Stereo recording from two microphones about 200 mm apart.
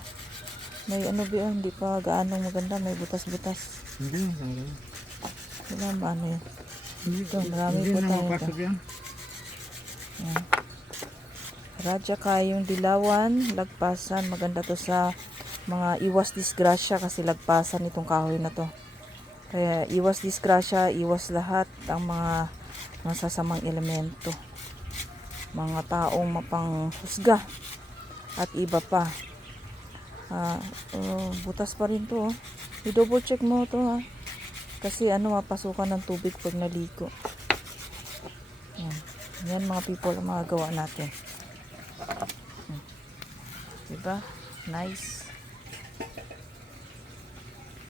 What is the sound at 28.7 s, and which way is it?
Speech, 15° right (ahead or behind).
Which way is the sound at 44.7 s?
Centre (ahead or behind).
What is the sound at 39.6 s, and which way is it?
Speech, 5° right (ahead or behind).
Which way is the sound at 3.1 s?
20° right (ahead or behind).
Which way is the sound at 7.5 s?
20° right (ahead or behind).